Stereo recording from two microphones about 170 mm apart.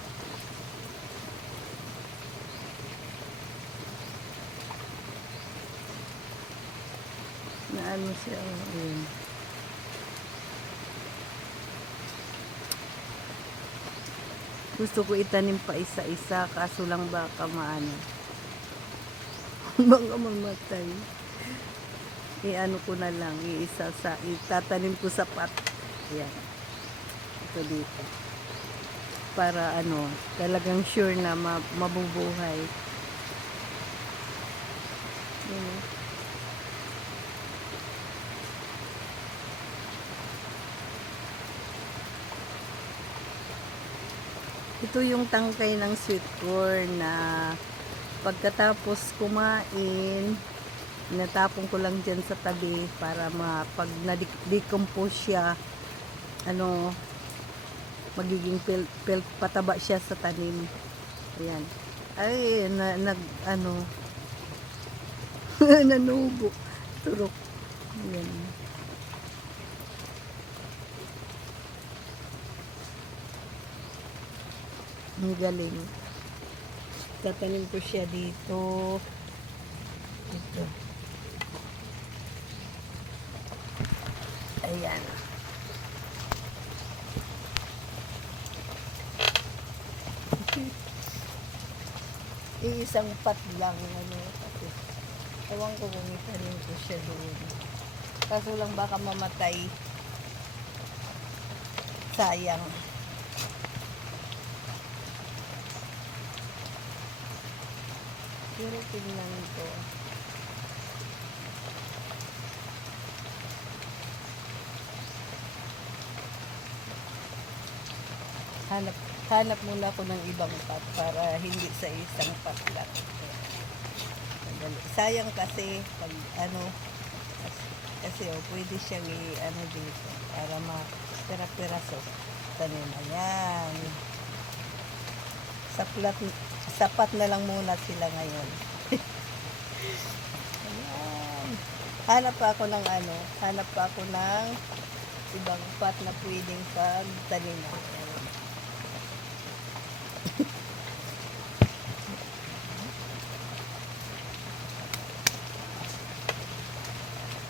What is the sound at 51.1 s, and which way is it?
Speech, 20° right (ahead or behind).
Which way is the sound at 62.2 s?
20° right (ahead or behind).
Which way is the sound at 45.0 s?
15° right (ahead or behind).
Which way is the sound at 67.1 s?
15° right (ahead or behind).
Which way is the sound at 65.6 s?
20° right (ahead or behind).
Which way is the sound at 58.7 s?
20° right (ahead or behind).